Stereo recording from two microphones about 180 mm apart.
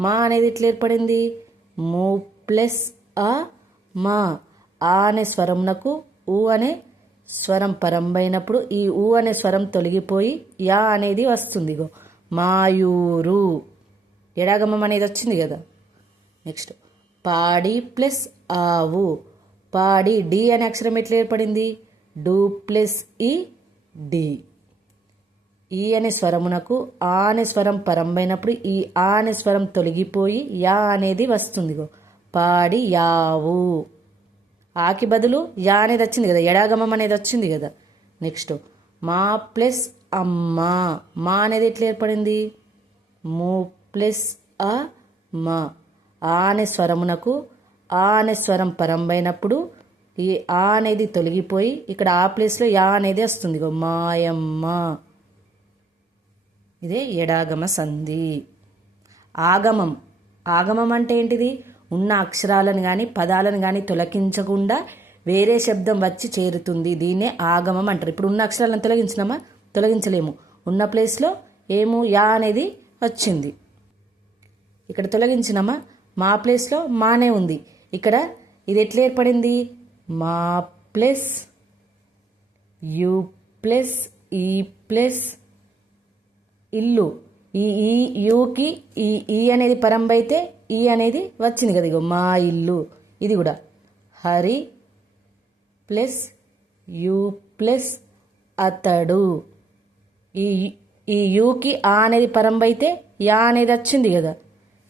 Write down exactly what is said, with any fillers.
మా అనేది ఎట్లా ఏర్పడింది? ము ప్లస్ ఆ మా. ఆ అనే స్వరంనకు ఊ అనే స్వరం పరంబైనప్పుడు ఈ ఊ అనే స్వరం తొలగిపోయి యా అనేది వస్తుంది. గో మాయూరు, ఎడాగమం అనేది వచ్చింది కదా. నెక్స్ట్ పాడి ప్లస్ ఆవు. పాడి డి అనే అక్షరం ఎట్లా ఏర్పడింది? డు ప్లస్ ఈ డి. ఈ అనే స్వరమునకు ఆ అనే స్వరం పరంబైనప్పుడు ఈ ఆ అనే స్వరం తొలగిపోయి యా అనేది వస్తుంది. గో పాడి యావు. ఆకి బదులు యా అనేది వచ్చింది కదా, ఎడాగమం అనేది వచ్చింది కదా. నెక్స్ట్ మా ప్లస్ అమ్మ. మా అనేది ఎట్లా ఏర్పడింది? ము ప్లస్ అ మా. ఆ అనే స్వరమునకు ఆ అనే స్వరం పరంబైనప్పుడు ఈ ఆ అనేది తొలగిపోయి ఇక్కడ ఆ ప్లేస్లో యా అనేది వస్తుంది. గో మాయమ్మ. ఇదే ఎడాగమ సంధి. ఆగమం. ఆగమం అంటే ఏంటిది? ఉన్న అక్షరాలను కానీ పదాలను కానీ తొలగించకుండా వేరే శబ్దం వచ్చి చేరుతుంది. దీన్నే ఆగమం అంటారు. ఇప్పుడు ఉన్న అక్షరాలను తొలగించినామా? తొలగించలేము. ఉన్న ప్లేస్లో ఏము యా అనేది వచ్చింది. ఇక్కడ తొలగించినామా? మా ప్లేస్లో మానే ఉంది. ఇక్కడ ఇది ఎట్లా ఏర్పడింది? మా ప్లస్ యు ప్లస్ ఈ ప్లస్ ఇల్లు. ఈ ఈ యూకి ఈ ఈ అనేది పరంబైతే ఈ అనేది వచ్చింది కదా. ఇగో మా ఇల్లు. ఇది కూడా హరి ప్లస్ యు ప్లస్ అతడు. ఈ ఈ యూకి ఆ అనేది పరంబైతే యా అనేది వచ్చింది కదా.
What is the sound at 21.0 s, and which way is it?
Speech, 15° right (ahead or behind).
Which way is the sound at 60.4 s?
15° right (ahead or behind).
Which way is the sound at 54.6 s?
15° right (ahead or behind).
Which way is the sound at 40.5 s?
20° right (ahead or behind).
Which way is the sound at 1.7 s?
5° right (ahead or behind).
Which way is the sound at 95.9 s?
15° right (ahead or behind).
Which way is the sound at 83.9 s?
10° right (ahead or behind).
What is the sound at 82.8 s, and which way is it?
A woman's voice, 10° right (ahead or behind).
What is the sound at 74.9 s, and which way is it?
A woman's voice, 20° right (ahead or behind).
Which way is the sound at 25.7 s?
15° right (ahead or behind).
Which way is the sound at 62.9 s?
15° right (ahead or behind).